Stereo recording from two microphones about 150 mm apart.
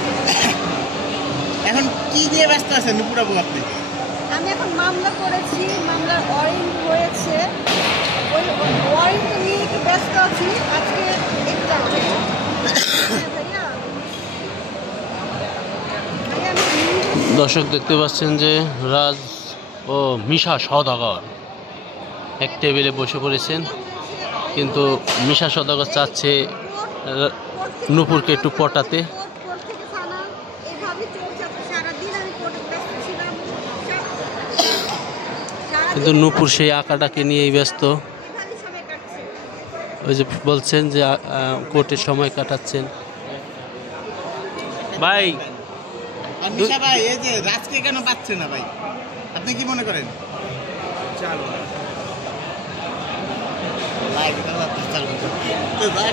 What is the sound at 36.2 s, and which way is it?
A man's voice, 70° left (ahead or behind).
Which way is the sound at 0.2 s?
60° right (ahead or behind).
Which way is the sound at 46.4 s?
90° right.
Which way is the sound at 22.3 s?
10° right (ahead or behind).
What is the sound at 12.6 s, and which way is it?
Cough, 45° right (ahead or behind).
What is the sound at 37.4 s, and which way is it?
A man's voice, 75° left (ahead or behind).